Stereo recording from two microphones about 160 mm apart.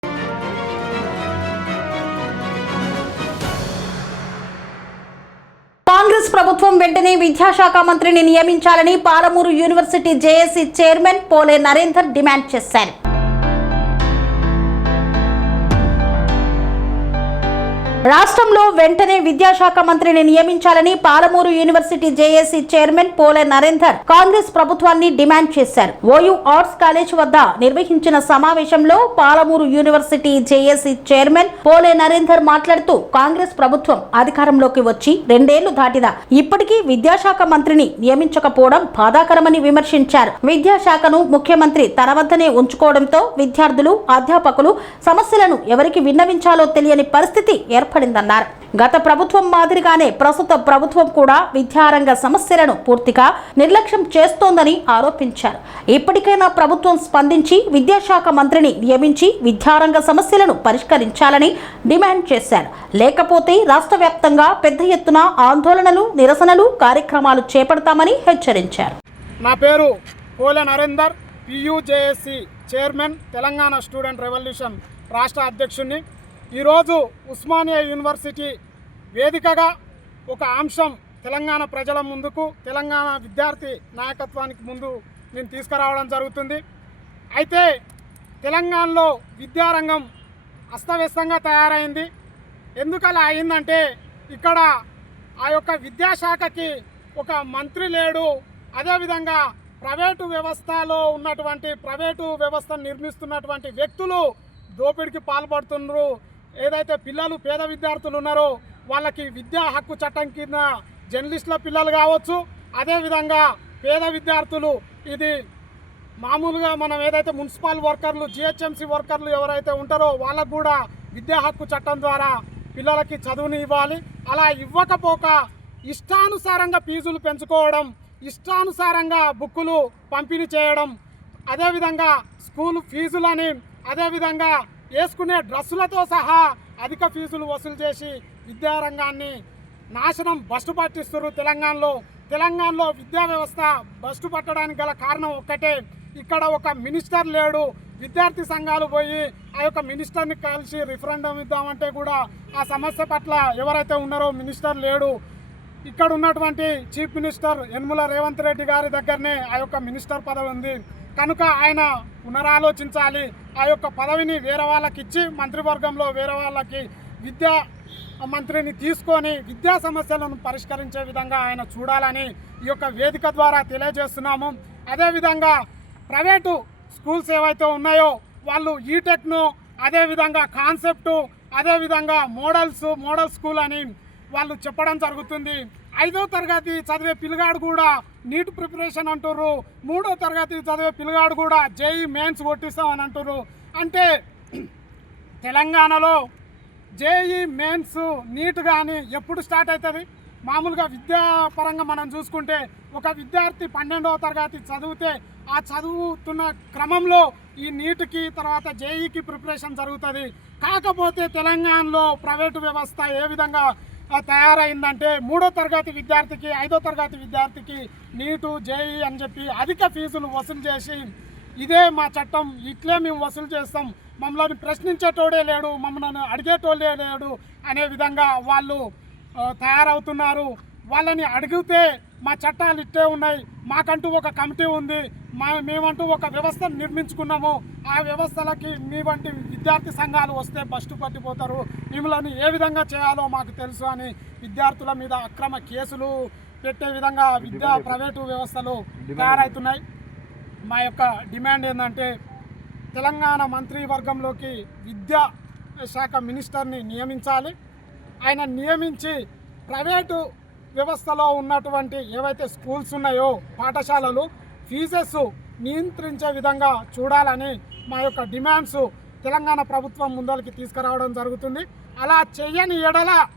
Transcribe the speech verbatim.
కాంగ్రెస్ ప్రభుత్వం వెంటనే విద్యాశాఖ మంత్రిని నియమించాలని పాలమూరు యూనివర్సిటీ జేఏసీ చైర్మన్ పోలే నరేందర్ డిమాండ్ చేశారు. రాష్ట్రంలో వెంటనే విద్యాశాఖ మంత్రిని నియమించాలని పాలమూరు యూనివర్సిటీ జేఏసీ చైర్మన్ పోలే నరేందర్ కాంగ్రెస్ ప్రభుత్వాన్ని డిమాండ్ చేశారు. ఓయూ ఆర్ట్స్ కాలేజ్ వద్ద నిర్వహించిన సమావేశంలో పాలమూరు యూనివర్సిటీ జేఏసీ చైర్మన్ పోలే నరేందర్ మాట్లాడుతూ కాంగ్రెస్ ప్రభుత్వం అధికారంలోకి వచ్చి రెండేళ్లు దాటినా ఇప్పటికీ విద్యాశాఖ మంత్రిని నియమించకపోవడం బాధాకరమని విమర్శించారు. విద్యాశాఖను ముఖ్యమంత్రి తన వద్దనే ఉంచుకోవడంతో విద్యార్థులు అధ్యాపకులు సమస్యలను ఎవరికి విన్నవించాలో తెలియని పరిస్థితి ఏర్పడిందన్నారు. గత ప్రభుత్వం మాదిరిగానే ప్రస్తుత ప్రభుత్వం కూడా విద్యారంగ సమస్యలను పూర్తిగా నిర్లక్ష్యం చేస్తోందని ఆరోపించారు. ఇప్పటికైనా ప్రభుత్వం స్పందించి విద్యాశాఖ మంత్రిని నియమించి విద్యారంగ సమస్యలను పరిష్కరించాలని డిమాండ్ చేశారు. లేకపోతే రాష్ట్ర వ్యాప్తంగా పెద్ద ఎత్తున ఆందోళనలు నిరసనలు కార్యక్రమాలు చేపడతామని హెచ్చరించారు. నా పేరు పోలే Narender, పియుజేఏసీ chairman, Telangana student revolution రాష్ట్ర అధ్యక్షుడిని. ఈరోజు ఉస్మానియా యూనివర్సిటీ వేదికగా ఒక అంశం తెలంగాణ ప్రజల ముందుకు, తెలంగాణ విద్యార్థి నాయకత్వానికి ముందు నేను తీసుకురావడం జరుగుతుంది. అయితే తెలంగాణలో విద్యారంగం అస్తవ్యస్తంగా తయారైంది. ఎందుకలా అయిందంటే ఇక్కడ ఆ యొక్క విద్యాశాఖకి ఒక మంత్రి లేడు. అదేవిధంగా ప్రైవేటు వ్యవస్థలో ఉన్నటువంటి ప్రైవేటు వ్యవస్థను నిర్మిస్తున్నటువంటి వ్యక్తులు దోపిడికి పాల్పడుతున్నారు. ఏదైతే పిల్లలు పేద విద్యార్థులు ఉన్నారో వాళ్ళకి విద్యా హక్కు చట్టం కింద జర్నలిస్టుల పిల్లలు కావచ్చు, అదేవిధంగా పేద విద్యార్థులు ఇది మామూలుగా మనం ఏదైతే మున్సిపల్ వర్కర్లు జిహెచ్ఎంసీ వర్కర్లు ఎవరైతే ఉంటారో వాళ్ళకు కూడా విద్యా హక్కు చట్టం ద్వారా పిల్లలకి చదువుని ఇవ్వాలి. అలా ఇవ్వకపోక ఇష్టానుసారంగా ఫీజులు పెంచుకోవడం, ఇష్టానుసారంగా బుక్కులు పంపిణీ చేయడం, అదేవిధంగా స్కూల్ ఫీజులని, అదేవిధంగా వేసుకునే డ్రెస్సులతో సహా అధిక ఫీజులు వసూలు చేసి విద్యారంగాన్ని నాశనం బస్టు పట్టిస్తున్నారు. తెలంగాణలో తెలంగాణలో విద్యా వ్యవస్థ బస్టు పట్టడానికి గల కారణం ఒక్కటే, ఇక్కడ ఒక మినిస్టర్ లేడు. విద్యార్థి సంఘాలు పోయి ఆ యొక్క మినిస్టర్ని కలిసి రిఫరెండం ఇద్దామంటే కూడా ఆ సమస్య పట్ల ఎవరైతే ఉన్నారో మినిస్టర్ లేడు. ఇక్కడ ఉన్నటువంటి చీఫ్ మినిస్టర్ యనమల రేవంత్ రెడ్డి గారి దగ్గరనే ఆ యొక్క మినిస్టర్ పదవి ఉంది కనుక ఆయన పునరాలోచించాలి. ఆ యొక్క పదవిని వేరే వాళ్ళకి ఇచ్చి మంత్రివర్గంలో వేరే వాళ్ళకి విద్యా మంత్రిని తీసుకొని విద్యా సమస్యలను పరిష్కరించే విధంగా ఆయన చూడాలని ఈ యొక్క వేదిక ద్వారా తెలియజేస్తున్నాము. అదేవిధంగా ప్రైవేటు స్కూల్స్ ఏవైతే ఉన్నాయో వాళ్ళు ఈటెక్ను, అదేవిధంగా కాన్సెప్టు, అదేవిధంగా మోడల్స్ మోడల్ స్కూల్ అని వాళ్ళు చెప్పడం జరుగుతుంది. ఐదో తరగతి చదివే పిల్లగాడు కూడా నీట్ ప్రిపరేషన్ అంటుర్రు, మూడో తరగతి చదివే పిల్లగాడు కూడా జేఈ మెయిన్స్ కొట్టిస్తామని అంటుర్రు. అంటే తెలంగాణలో జేఈ మెయిన్స్ నీట్ కానీ ఎప్పుడు స్టార్ట్ అవుతుంది? మామూలుగా విద్యాపరంగా మనం చూసుకుంటే ఒక విద్యార్థి పన్నెండవ తరగతి చదివితే ఆ చదువుతున్న క్రమంలో ఈ నీట్కి తర్వాత జేఈకి ప్రిపరేషన్ జరుగుతుంది. కాకపోతే తెలంగాణలో ప్రైవేటు వ్యవస్థ ఏ విధంగా తయారైందంటే మూడో తరగతి విద్యార్థికి ఐదో తరగతి విద్యార్థికి నీటు జేఈ అని చెప్పి అధిక ఫీజులు వసూలు చేసి ఇదే మా చట్టం, ఇట్లే మేము వసూలు చేస్తాం, మమ్మల్ని ప్రశ్నించేటోడే లేడు, మమ్మల్ని అడిగేటోడే లేడు అనే విధంగా వాళ్ళు తయారవుతున్నారు. వాళ్ళని అడిగితే మా చట్టాలు ఇట్టే ఉన్నాయి, మాకంటూ ఒక కమిటీ ఉంది, మా మేమంటూ ఒక వ్యవస్థను నిర్మించుకున్నాము, ఆ వ్యవస్థలకి మీ వంటి విద్యార్థి సంఘాలు వస్తే బస్టు పట్టిపోతారు, మిమ్మల్ని ఏ విధంగా చేయాలో మాకు తెలుసు అని విద్యార్థుల మీద అక్రమ కేసులు పెట్టే విధంగా విద్యా ప్రైవేటు వ్యవస్థలు తయారవుతున్నాయి. మా యొక్క డిమాండ్ ఏంటంటే తెలంగాణ మంత్రివర్గంలోకి విద్యా శాఖ మినిస్టర్ని నియమించాలి. ఆయన నియమించి ప్రైవేటు వ్యవస్థలో ఉన్నటువంటి ఏవైతే స్కూల్స్ ఉన్నాయో పాఠశాలలు ఫీజెస్ నియంత్రించే విధంగా చూడాలని మా యొక్క డిమాండ్స్ తెలంగాణ ప్రభుత్వం ముందరికి తీసుకురావడం జరుగుతుంది. అలా చేయని ఎడల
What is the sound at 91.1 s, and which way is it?
Speech, 30° left (ahead or behind).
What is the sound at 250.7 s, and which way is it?
Speech, 35° left (ahead or behind).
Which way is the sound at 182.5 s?
35° left (ahead or behind).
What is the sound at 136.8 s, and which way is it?
Speech, 35° left (ahead or behind).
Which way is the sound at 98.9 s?
30° left (ahead or behind).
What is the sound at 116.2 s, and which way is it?
Speech, 35° left (ahead or behind).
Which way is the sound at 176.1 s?
35° left (ahead or behind).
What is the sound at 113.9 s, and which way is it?
Speech, 35° left (ahead or behind).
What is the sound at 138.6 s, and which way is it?
Speech, 35° left (ahead or behind).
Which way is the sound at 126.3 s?
35° left (ahead or behind).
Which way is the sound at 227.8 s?
35° left (ahead or behind).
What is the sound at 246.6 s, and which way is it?
Speech, 35° left (ahead or behind).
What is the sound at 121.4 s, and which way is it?
Speech, 30° left (ahead or behind).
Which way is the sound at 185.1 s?
35° left (ahead or behind).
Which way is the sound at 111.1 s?
30° left (ahead or behind).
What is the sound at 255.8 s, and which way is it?
Speech, 35° left (ahead or behind).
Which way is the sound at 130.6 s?
35° left (ahead or behind).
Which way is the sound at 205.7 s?
30° left (ahead or behind).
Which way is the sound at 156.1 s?
30° left (ahead or behind).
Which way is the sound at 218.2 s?
35° left (ahead or behind).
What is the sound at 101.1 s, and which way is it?
Speech, 35° left (ahead or behind).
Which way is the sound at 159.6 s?
30° left (ahead or behind).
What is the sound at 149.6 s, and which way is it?
Speech, 30° left (ahead or behind).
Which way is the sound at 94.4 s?
30° left (ahead or behind).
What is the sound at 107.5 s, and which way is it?
Speech, 30° left (ahead or behind).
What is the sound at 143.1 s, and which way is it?
Speech, 35° left (ahead or behind).